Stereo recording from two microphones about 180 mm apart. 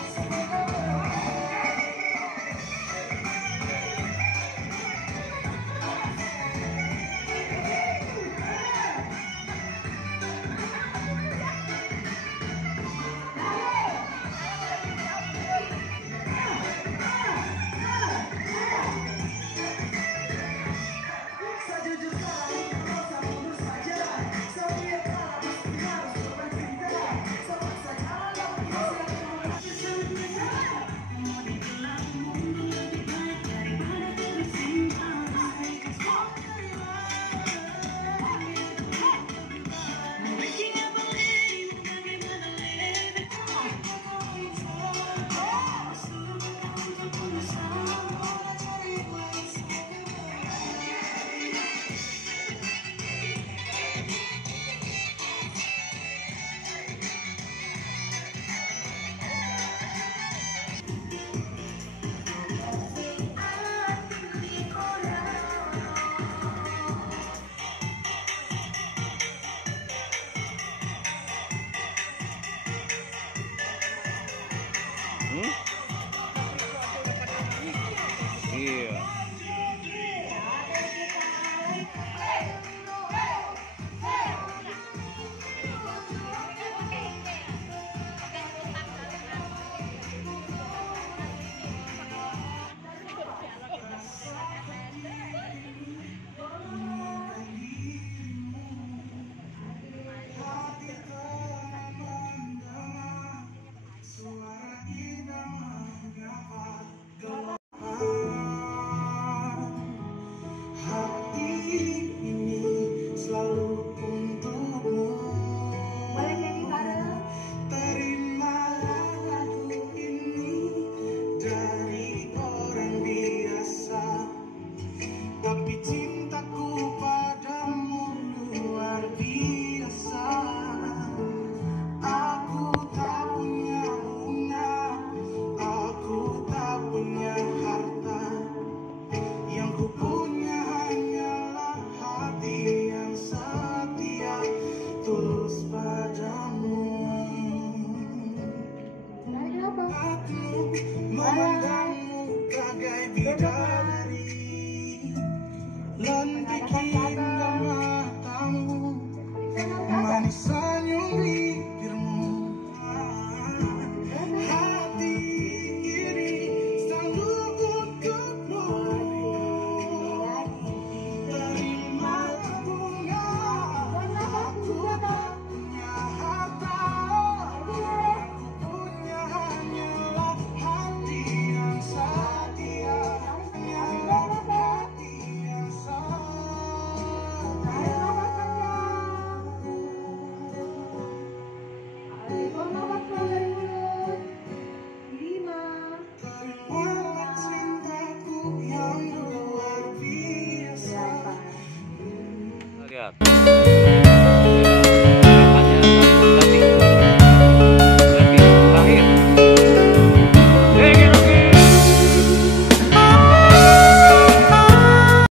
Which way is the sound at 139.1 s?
5° left (ahead or behind).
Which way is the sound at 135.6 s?
Centre (ahead or behind).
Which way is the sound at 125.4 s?
50° left (ahead or behind).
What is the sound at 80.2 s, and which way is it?
Music, 60° right (ahead or behind).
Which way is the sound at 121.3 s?
65° left (ahead or behind).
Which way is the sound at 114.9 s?
20° left (ahead or behind).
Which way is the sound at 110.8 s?
Centre (ahead or behind).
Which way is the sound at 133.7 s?
Centre (ahead or behind).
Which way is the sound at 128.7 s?
25° left (ahead or behind).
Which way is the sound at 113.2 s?
Centre (ahead or behind).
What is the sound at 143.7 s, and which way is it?
Music, 5° left (ahead or behind).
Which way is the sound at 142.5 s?
5° left (ahead or behind).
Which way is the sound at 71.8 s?
45° right (ahead or behind).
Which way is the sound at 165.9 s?
80° left.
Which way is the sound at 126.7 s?
35° left (ahead or behind).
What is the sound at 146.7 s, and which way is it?
Music, 25° left (ahead or behind).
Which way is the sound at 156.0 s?
45° left (ahead or behind).